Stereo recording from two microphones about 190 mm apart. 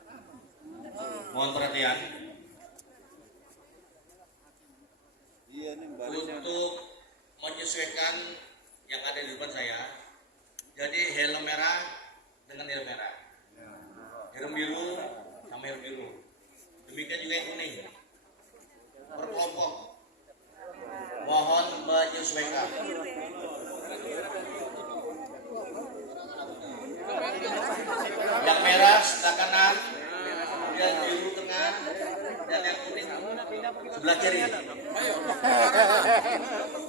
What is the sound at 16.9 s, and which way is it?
A man's voice, 75° left (ahead or behind).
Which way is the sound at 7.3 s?
70° left (ahead or behind).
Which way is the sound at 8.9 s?
70° left (ahead or behind).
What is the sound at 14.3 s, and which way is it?
A man's voice, 70° left (ahead or behind).